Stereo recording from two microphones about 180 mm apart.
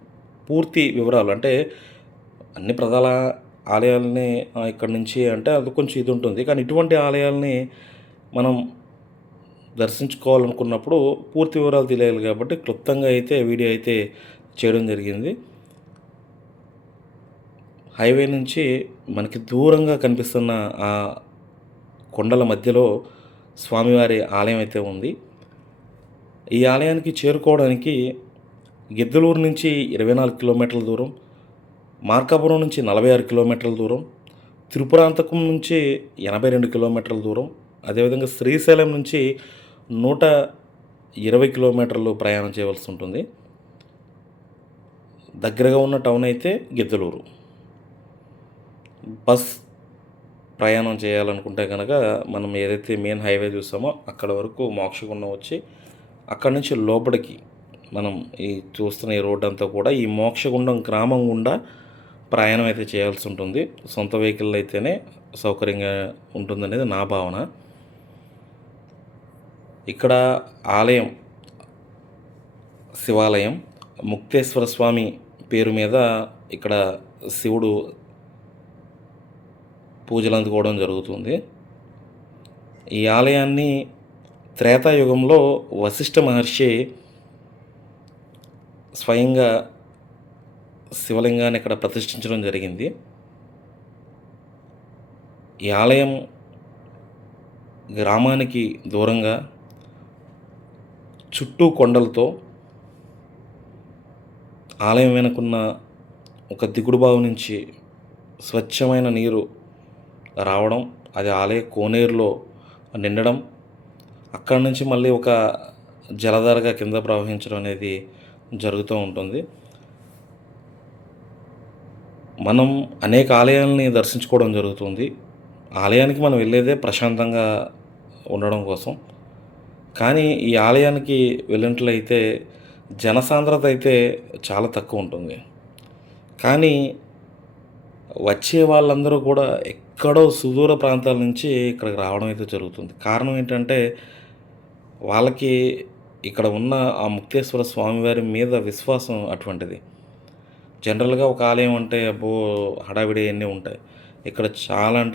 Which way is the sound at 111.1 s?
35° left (ahead or behind).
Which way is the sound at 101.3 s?
35° left (ahead or behind).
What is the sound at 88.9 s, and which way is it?
Speech, 35° left (ahead or behind).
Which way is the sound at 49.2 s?
30° left (ahead or behind).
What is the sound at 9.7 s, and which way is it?
Speech, 35° left (ahead or behind).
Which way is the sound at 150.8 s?
35° left (ahead or behind).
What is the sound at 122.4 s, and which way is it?
Speech, 35° left (ahead or behind).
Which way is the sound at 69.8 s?
35° left (ahead or behind).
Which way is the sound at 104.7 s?
35° left (ahead or behind).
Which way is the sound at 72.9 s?
35° left (ahead or behind).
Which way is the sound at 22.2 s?
30° left (ahead or behind).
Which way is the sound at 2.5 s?
40° left (ahead or behind).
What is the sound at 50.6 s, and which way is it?
Speech, 35° left (ahead or behind).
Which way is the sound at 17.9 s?
35° left (ahead or behind).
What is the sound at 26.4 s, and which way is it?
Speech, 35° left (ahead or behind).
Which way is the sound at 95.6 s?
40° left (ahead or behind).